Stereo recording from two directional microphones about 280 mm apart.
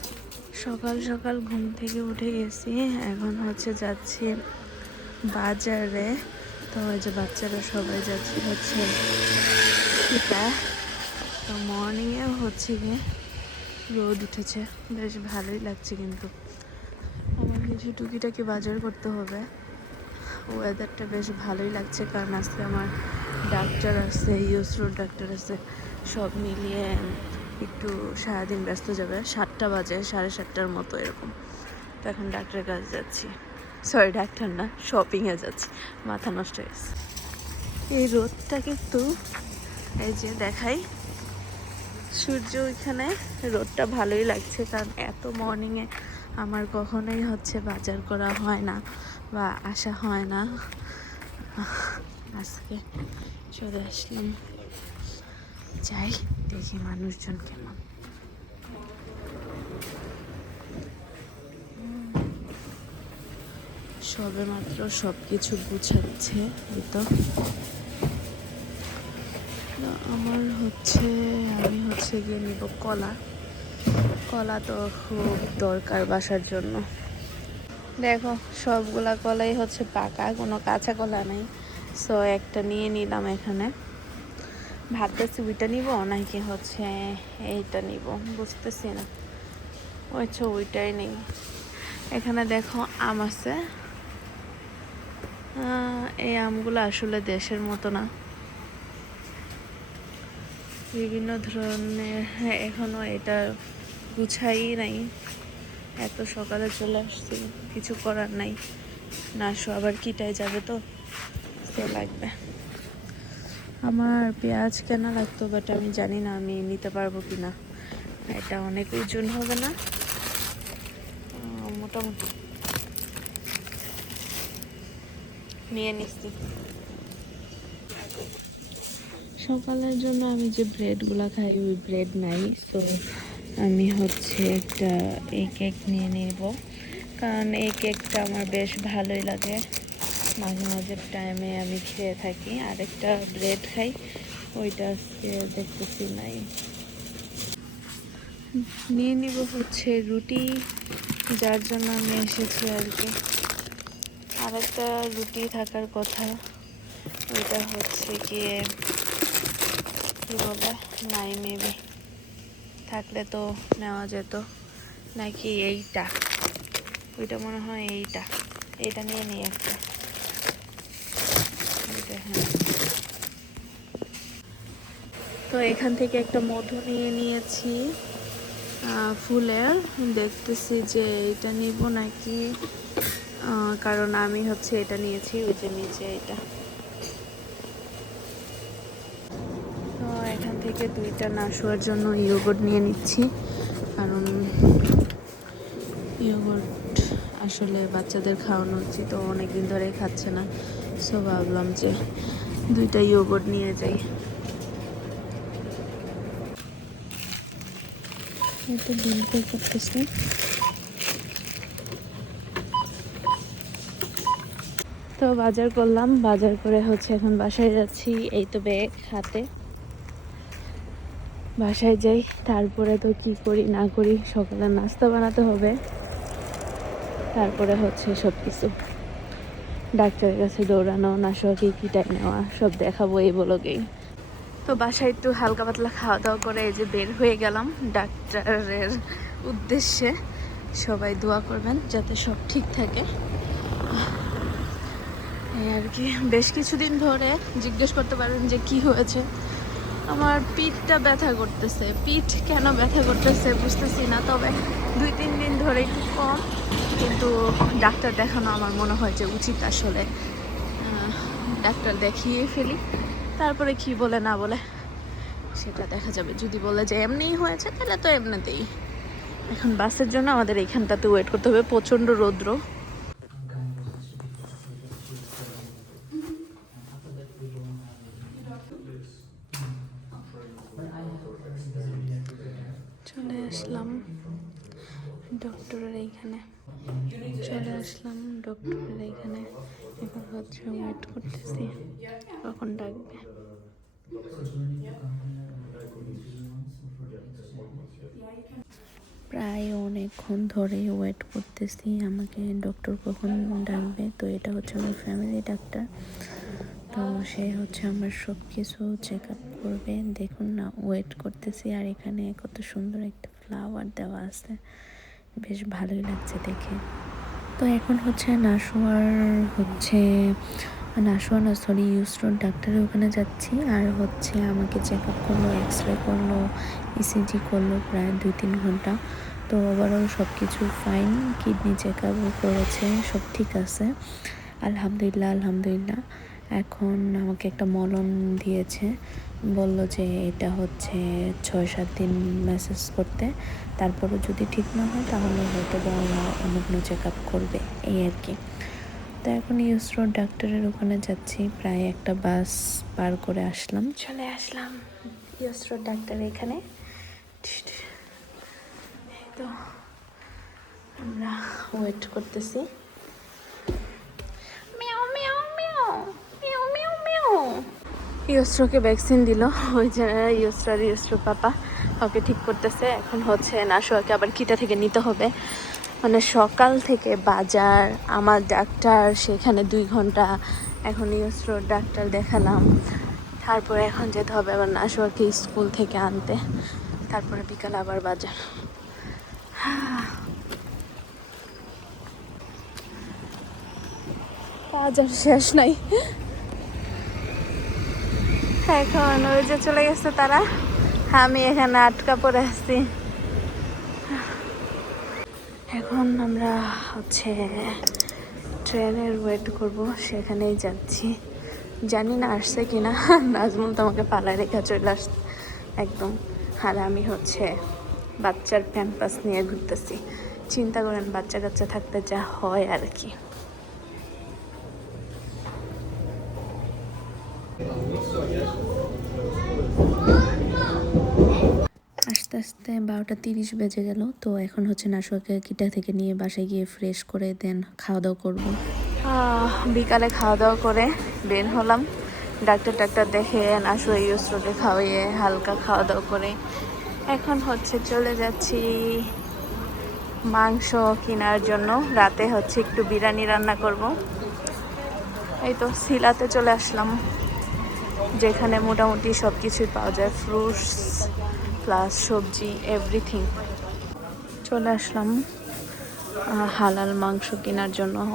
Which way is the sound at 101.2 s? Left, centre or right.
Centre.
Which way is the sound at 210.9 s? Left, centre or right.
Centre.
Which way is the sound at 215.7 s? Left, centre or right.
Centre.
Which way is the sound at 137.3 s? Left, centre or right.
Centre.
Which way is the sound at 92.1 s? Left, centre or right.
Centre.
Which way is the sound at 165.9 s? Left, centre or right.
Centre.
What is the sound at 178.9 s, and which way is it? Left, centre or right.
Speech, centre.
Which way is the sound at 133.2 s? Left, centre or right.
Centre.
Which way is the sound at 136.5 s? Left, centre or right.
Centre.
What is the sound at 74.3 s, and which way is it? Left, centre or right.
Speech, centre.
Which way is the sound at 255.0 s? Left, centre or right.
Centre.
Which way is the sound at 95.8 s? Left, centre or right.
Centre.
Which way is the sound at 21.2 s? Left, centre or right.
Centre.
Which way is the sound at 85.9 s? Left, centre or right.
Centre.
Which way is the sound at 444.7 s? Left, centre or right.
Centre.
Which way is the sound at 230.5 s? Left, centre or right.
Centre.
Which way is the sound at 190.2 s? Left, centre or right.
Centre.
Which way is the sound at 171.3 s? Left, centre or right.
Centre.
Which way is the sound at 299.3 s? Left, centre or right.
Centre.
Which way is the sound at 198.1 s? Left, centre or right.
Centre.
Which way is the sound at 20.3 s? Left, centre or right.
Centre.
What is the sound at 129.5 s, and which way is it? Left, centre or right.
A woman's voice, right.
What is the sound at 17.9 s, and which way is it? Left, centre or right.
Speech, centre.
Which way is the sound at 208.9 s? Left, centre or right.
Right.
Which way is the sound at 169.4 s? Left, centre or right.
Left.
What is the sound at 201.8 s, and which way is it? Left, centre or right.
Speech, centre.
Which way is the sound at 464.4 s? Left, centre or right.
Centre.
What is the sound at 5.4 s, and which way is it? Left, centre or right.
Speech, centre.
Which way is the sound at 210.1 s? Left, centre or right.
Right.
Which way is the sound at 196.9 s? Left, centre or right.
Left.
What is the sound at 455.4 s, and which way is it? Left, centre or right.
A woman's voice, centre.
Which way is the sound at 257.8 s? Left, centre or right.
Centre.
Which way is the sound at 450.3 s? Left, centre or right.
Centre.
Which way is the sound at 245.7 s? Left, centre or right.
Centre.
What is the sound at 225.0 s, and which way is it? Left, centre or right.
A woman's voice, right.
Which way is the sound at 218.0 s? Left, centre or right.
Centre.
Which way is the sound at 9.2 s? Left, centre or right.
Left.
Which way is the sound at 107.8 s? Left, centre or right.
Centre.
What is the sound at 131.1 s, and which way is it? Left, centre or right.
A woman's voice, right.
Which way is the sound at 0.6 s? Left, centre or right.
Centre.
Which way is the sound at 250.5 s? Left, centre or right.
Centre.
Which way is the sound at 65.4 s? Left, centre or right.
Left.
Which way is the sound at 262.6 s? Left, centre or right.
Left.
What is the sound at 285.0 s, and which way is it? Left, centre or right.
Speech, centre.